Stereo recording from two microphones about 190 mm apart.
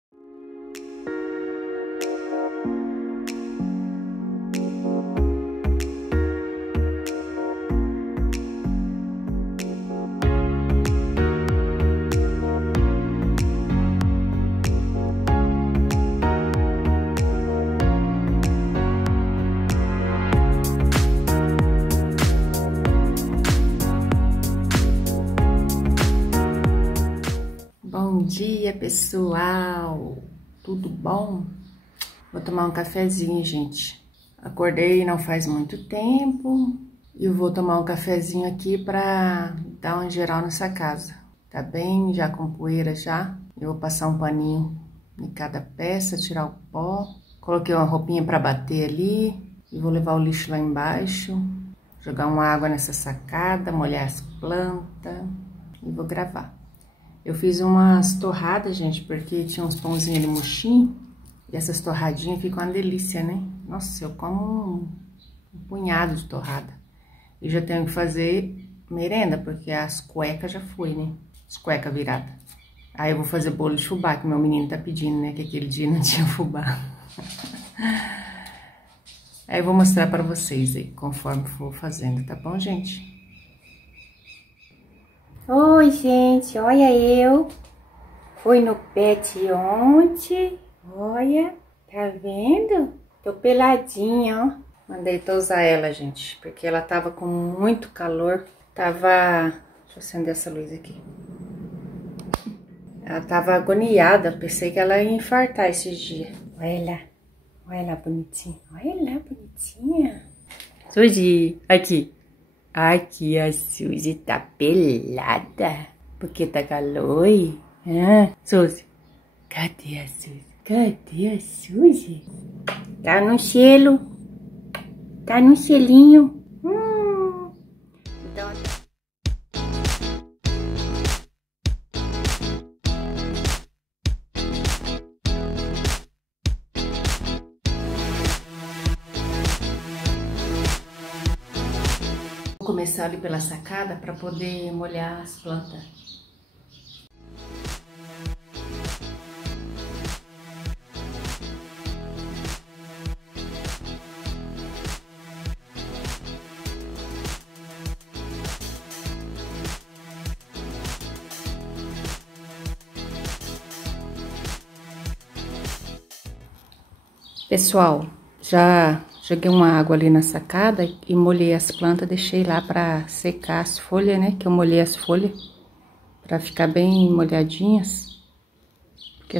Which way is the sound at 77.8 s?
10° left (ahead or behind).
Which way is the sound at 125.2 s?
15° left (ahead or behind).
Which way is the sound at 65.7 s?
15° left (ahead or behind).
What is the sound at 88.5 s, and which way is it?
Speech, 10° left (ahead or behind).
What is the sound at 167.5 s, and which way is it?
Speech, 5° right (ahead or behind).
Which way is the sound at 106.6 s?
10° left (ahead or behind).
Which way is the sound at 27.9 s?
15° left (ahead or behind).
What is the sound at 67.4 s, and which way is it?
Speech, 10° left (ahead or behind).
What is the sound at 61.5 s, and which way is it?
A woman's voice, 10° left (ahead or behind).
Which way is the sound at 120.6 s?
35° right (ahead or behind).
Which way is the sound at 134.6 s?
Centre (ahead or behind).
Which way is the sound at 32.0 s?
15° left (ahead or behind).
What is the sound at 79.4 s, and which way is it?
Speech, 10° left (ahead or behind).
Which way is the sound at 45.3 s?
15° left (ahead or behind).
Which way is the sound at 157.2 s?
Centre (ahead or behind).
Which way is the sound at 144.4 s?
5° left (ahead or behind).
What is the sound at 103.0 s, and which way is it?
A woman's voice, 5° left (ahead or behind).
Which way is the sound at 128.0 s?
Centre (ahead or behind).